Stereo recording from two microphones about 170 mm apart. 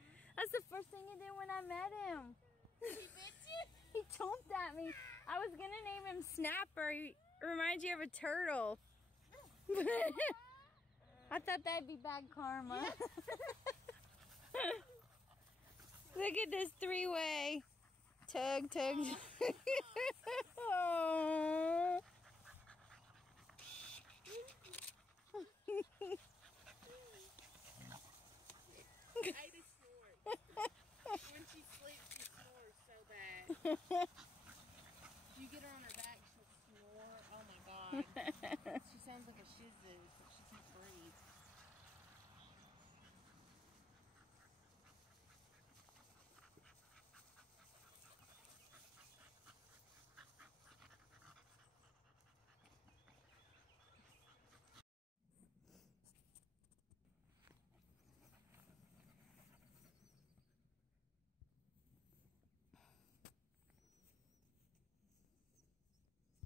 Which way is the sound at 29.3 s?
55° right (ahead or behind).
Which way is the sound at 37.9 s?
5° right (ahead or behind).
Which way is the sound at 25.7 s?
10° left (ahead or behind).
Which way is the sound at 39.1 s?
35° right (ahead or behind).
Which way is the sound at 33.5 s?
10° left (ahead or behind).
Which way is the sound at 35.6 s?
55° right (ahead or behind).